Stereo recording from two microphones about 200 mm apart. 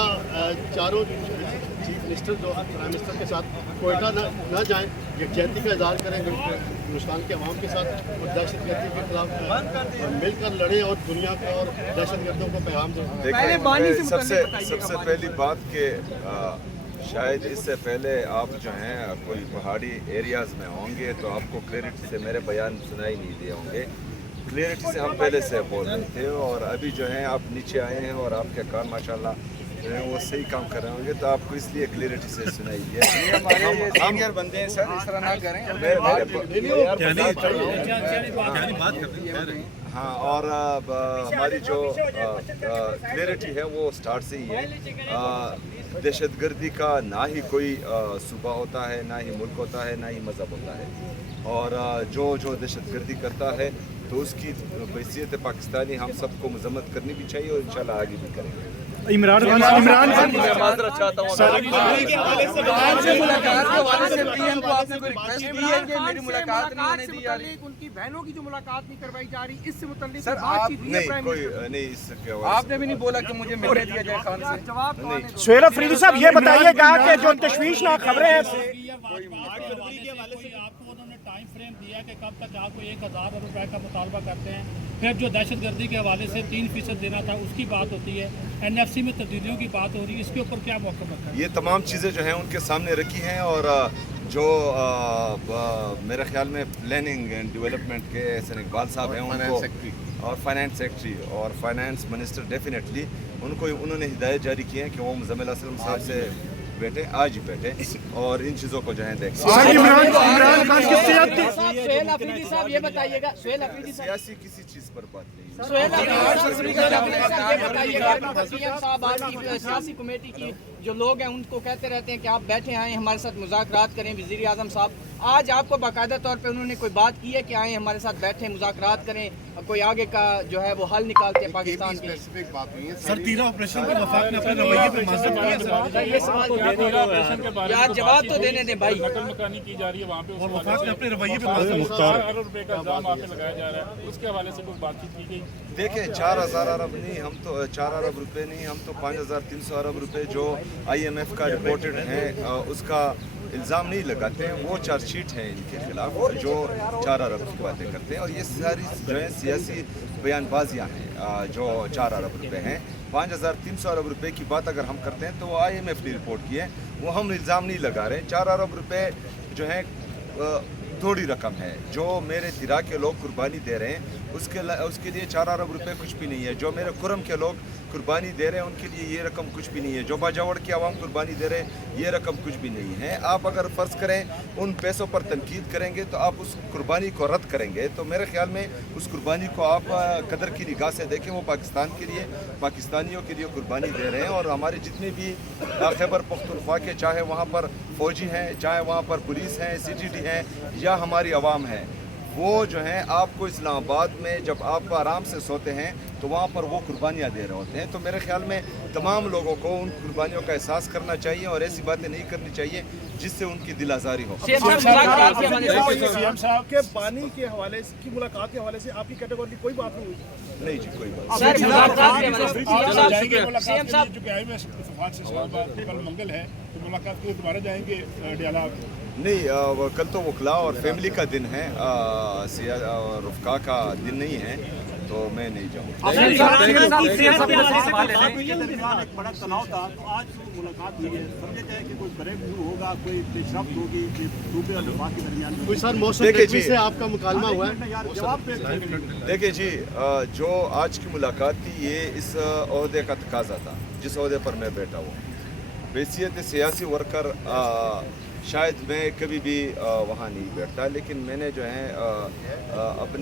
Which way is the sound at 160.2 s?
Centre (ahead or behind).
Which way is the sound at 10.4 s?
30° left (ahead or behind).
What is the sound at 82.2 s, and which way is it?
Speech, 45° right (ahead or behind).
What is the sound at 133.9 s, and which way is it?
Speech, 40° right (ahead or behind).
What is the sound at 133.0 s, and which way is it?
Speech, 55° right (ahead or behind).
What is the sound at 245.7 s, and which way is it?
Speech, 25° left (ahead or behind).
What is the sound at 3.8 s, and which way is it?
Speech, 20° left (ahead or behind).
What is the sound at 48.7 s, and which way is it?
Speech, centre (ahead or behind).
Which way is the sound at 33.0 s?
45° right (ahead or behind).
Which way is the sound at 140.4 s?
55° right (ahead or behind).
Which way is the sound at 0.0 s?
25° left (ahead or behind).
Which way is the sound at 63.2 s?
10° left (ahead or behind).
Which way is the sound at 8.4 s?
35° left (ahead or behind).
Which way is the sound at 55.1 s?
5° right (ahead or behind).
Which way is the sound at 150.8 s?
Centre (ahead or behind).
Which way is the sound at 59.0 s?
55° right (ahead or behind).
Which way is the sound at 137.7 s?
45° left (ahead or behind).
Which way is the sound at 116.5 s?
20° left (ahead or behind).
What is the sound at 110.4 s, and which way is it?
A man's voice, 55° right (ahead or behind).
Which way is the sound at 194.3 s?
5° right (ahead or behind).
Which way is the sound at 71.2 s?
5° right (ahead or behind).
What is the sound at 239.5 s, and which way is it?
Speech, 20° left (ahead or behind).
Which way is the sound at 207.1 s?
5° right (ahead or behind).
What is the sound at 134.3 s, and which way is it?
Speech, 50° right (ahead or behind).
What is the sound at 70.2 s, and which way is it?
Speech, 15° left (ahead or behind).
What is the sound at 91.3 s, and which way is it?
Speech, 5° right (ahead or behind).